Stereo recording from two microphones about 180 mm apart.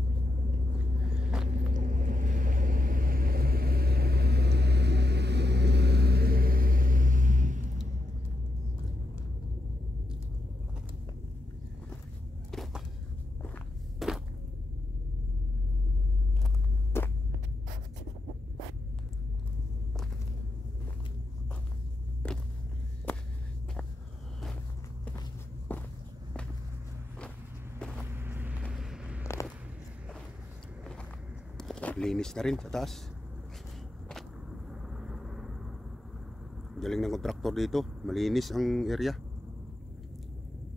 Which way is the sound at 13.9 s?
Centre (ahead or behind).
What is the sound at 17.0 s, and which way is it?
Walk, 15° left (ahead or behind).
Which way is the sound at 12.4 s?
Centre (ahead or behind).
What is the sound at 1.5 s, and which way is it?
Vehicle, 45° right (ahead or behind).